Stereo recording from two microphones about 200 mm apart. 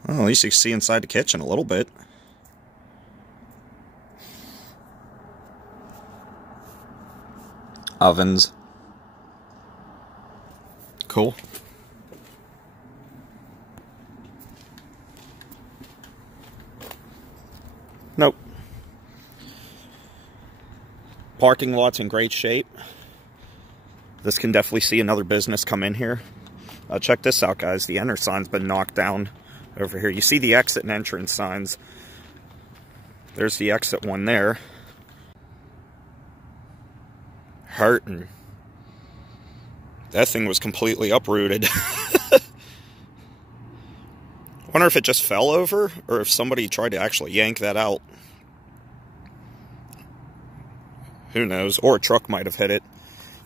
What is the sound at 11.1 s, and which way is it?
Speech, 20° right (ahead or behind).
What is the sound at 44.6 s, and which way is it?
Speech, centre (ahead or behind).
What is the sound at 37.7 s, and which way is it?
Speech, 5° right (ahead or behind).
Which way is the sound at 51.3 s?
Centre (ahead or behind).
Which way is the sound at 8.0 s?
25° left (ahead or behind).